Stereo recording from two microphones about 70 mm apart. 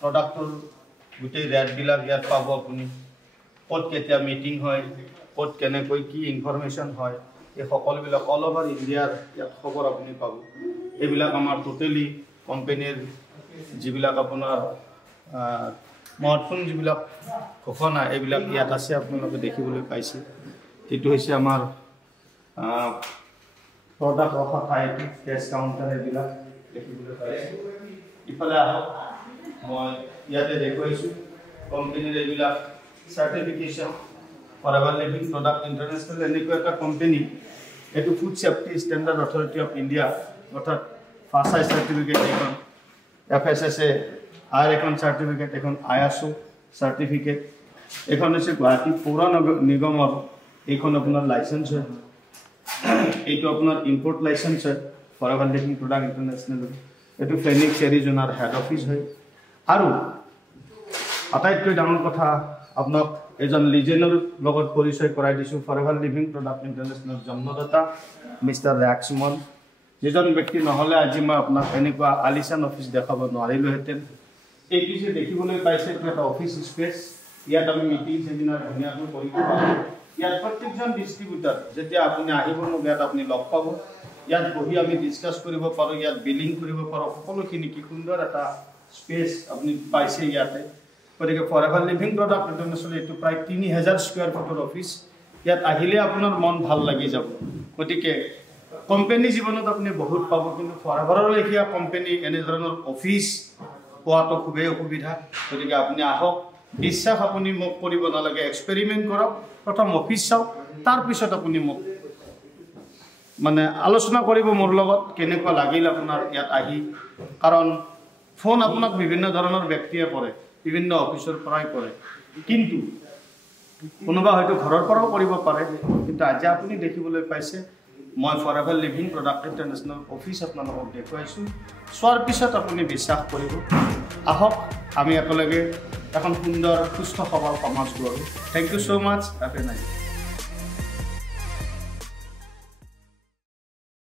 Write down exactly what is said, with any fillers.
প্ৰডাক্টৰ গোটেই ৰেটবিলাক ইয়াত পাব আপুনি ক'ত কেতিয়া মিটিং হয় ক'ত কেনেকৈ কি ইনফৰমেশ্যন হয় এই সকলোবিলাক অল অভাৰ ইণ্ডিয়াৰ ইয়াত খবৰ আপুনি পাব এইবিলাক আমাৰ টোটেলি কোম্পানীৰ যিবিলাক আপোনাৰ স্মাৰ্টফোন যিবিলাক ঘোষণা এইবিলাক ইয়াত আছে আপোনালোকে দেখিবলৈ পাইছে এইটো হৈছে আমাৰ প্ৰডাক্ট ৰখা ঠাইটো কেছ কাউণ্টাৰ এইবিলাক দেখিবলৈ পাইছে ইফালে আহক মই ইয়াতে দেখুৱাইছোঁ কোম্পানীৰ এইবিলাক certification forever living product international এনেকুৱা এটা কোম্পানী এইটো food safety standard authority of India অৰ্থাৎ ফাৰ্ষ্ট আই চাৰ্টিফিকেট এখন এফ এছ এছ এ আৰ এখন চাৰ্টিফিকেট এখন আই এছ অ' চাৰ্টিফিকেট এখন হৈছে গুৱাহাটী পৌৰ নিগমৰ এইখন আপোনাৰ লাইচেঞ্চ হয় এইটো আপোনাৰ ইম্পৰ্ট লাইচেঞ্চ হয় ফৰএভাৰ লিভিং প্ৰডাক্ট ইণ্টাৰনেশ্যনেল এইটো ফেনিক্স এৰিজোনাৰ হেড অফিচ হয় আৰু আটাইতকৈ ডাঙৰ কথা আপোনাক এজন লিজেণ্ডৰ লগত পৰিচয় কৰাই দিছোঁ ফৰএভাৰ লিভিং প্ৰডাক্ট ইণ্টাৰনেশ্যনেল জন্মদাতা মিষ্টাৰ ৰাক্সমন যিজন ব্যক্তি নহ'লে আজি মই আপোনাক এনেকুৱা আলিচান অফিচ দেখাব নোৱাৰিলোহেঁতেন এইটো যে দেখিবলৈ পাইছে এইটো এটা অফিচ স্পেচ ইয়াত আমি মিটিং চেমিনাৰ ধুনীয়াকৈ কৰিব পাৰোঁ ইয়াত প্ৰত্যেকজন ডিষ্ট্ৰিবিউটাৰ যেতিয়া আপুনি আহিব মোক ইয়াত আপুনি লগ পাব ইয়াত বহি আমি ডিছকাছ কৰিব পাৰোঁ ইয়াত বিলিং কৰিব পাৰোঁ সকলোখিনি কি সুন্দৰ এটা স্পেচ আপুনি পাইছে ইয়াতে গতিকে ফৰএভাৰ লিভিং প্ৰডাক্ট ইণ্টাৰনেশ্যনেল এইটো প্ৰায় তিনি হাজাৰ স্কুৱেৰ ফুটৰ অফিচ ইয়াত আহিলে আপোনাৰ মন ভাল লাগি যাব গতিকে কোম্পানী জীৱনত আপুনি বহুত পাব কিন্তু ফৰএভাৰৰ লেখীয়া কোম্পানী এনেধৰণৰ অফিচ পোৱাটো খুবেই অসুবিধা গতিকে আপুনি আহক বিশ্বাস আপুনি মোক কৰিব নালাগে এক্সপেৰিমেণ্ট কৰক প্ৰথম অফিচ চাওক তাৰপিছত আপুনি মোক মানে আলোচনা কৰিব মোৰ লগত কেনেকুৱা লাগিল আপোনাৰ ইয়াত আহি কাৰণ ফোন আপোনাক বিভিন্ন ধৰণৰ ব্যক্তিয়ে কৰে বিভিন্ন অফিচৰ পৰাই কৰে কিন্তু কোনোবা হয়তো ঘৰৰ পৰাও কৰিব পাৰে কিন্তু আজি আপুনি দেখিবলৈ পাইছে মই forever living product international office আপোনালোকক দেখুৱাইছোঁ চোৱাৰ পিছত আপুনি বিশ্বাস কৰিব আহক আমি একেলগে এখন সুন্দৰ সুস্থ সবল সমাজ গঢ়ো thank you so' much have a night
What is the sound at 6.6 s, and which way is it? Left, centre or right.
Speech, centre.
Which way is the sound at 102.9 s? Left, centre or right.
Centre.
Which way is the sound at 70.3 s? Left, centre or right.
Right.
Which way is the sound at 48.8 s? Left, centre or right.
Centre.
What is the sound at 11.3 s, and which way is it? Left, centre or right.
A man's voice, centre.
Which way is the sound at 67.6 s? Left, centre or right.
Centre.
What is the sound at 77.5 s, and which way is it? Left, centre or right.
Speech, centre.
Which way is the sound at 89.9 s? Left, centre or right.
Centre.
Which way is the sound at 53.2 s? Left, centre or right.
Centre.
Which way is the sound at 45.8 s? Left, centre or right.
Left.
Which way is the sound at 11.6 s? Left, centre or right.
Centre.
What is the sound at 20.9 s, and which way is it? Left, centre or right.
Speech, centre.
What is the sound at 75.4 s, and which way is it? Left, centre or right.
Speech, centre.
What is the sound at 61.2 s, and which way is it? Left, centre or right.
Speech, centre.